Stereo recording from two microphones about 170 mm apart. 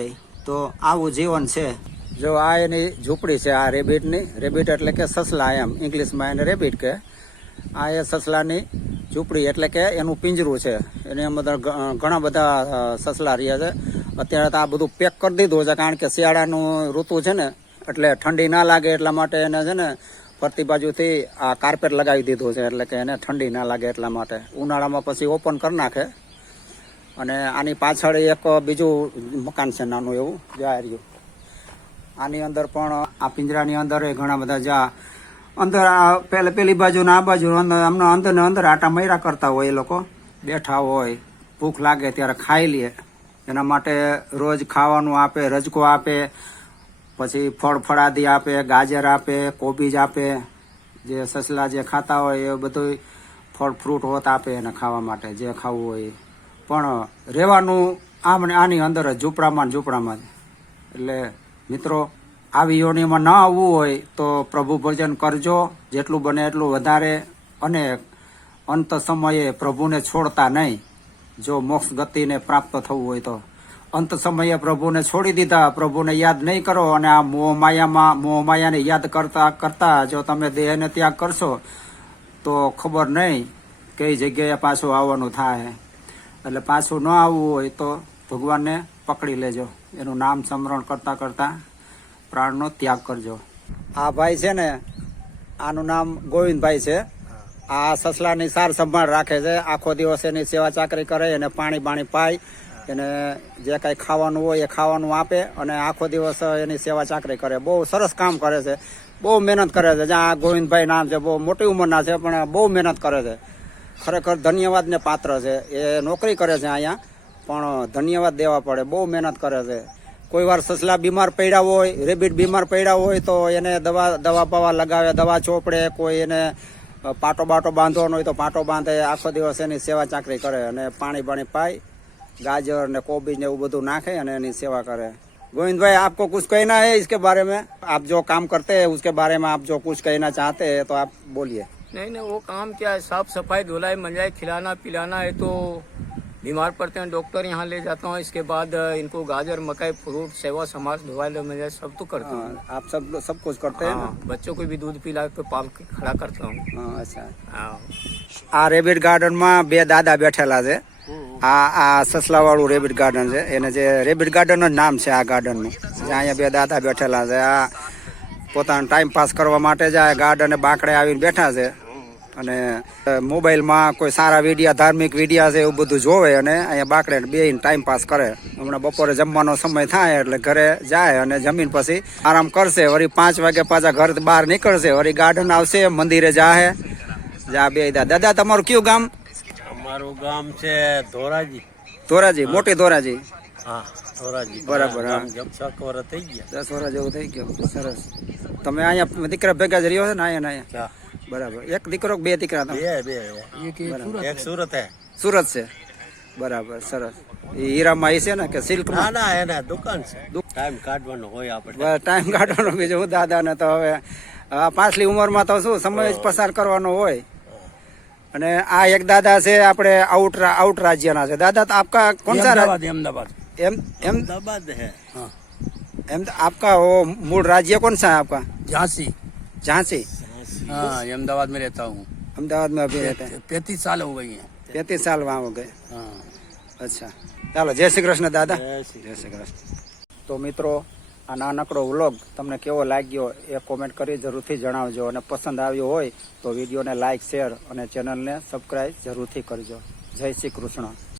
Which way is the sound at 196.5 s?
5° right (ahead or behind).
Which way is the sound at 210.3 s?
Centre (ahead or behind).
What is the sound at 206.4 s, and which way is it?
Speech, centre (ahead or behind).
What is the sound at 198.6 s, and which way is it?
A man's voice, centre (ahead or behind).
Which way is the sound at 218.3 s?
Centre (ahead or behind).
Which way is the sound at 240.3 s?
10° left (ahead or behind).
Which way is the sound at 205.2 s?
Centre (ahead or behind).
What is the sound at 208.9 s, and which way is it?
Speech, 20° right (ahead or behind).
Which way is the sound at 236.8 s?
Centre (ahead or behind).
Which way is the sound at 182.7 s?
Centre (ahead or behind).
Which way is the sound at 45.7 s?
10° left (ahead or behind).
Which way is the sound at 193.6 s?
15° right (ahead or behind).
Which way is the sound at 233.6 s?
20° right (ahead or behind).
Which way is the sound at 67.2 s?
10° left (ahead or behind).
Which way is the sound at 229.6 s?
Centre (ahead or behind).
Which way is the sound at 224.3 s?
45° left (ahead or behind).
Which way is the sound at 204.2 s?
15° right (ahead or behind).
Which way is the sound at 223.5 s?
5° left (ahead or behind).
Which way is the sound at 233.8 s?
Centre (ahead or behind).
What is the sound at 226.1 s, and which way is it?
Speech, centre (ahead or behind).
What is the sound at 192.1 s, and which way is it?
A man's voice, centre (ahead or behind).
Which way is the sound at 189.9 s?
15° right (ahead or behind).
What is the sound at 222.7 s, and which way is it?
Speech, 25° right (ahead or behind).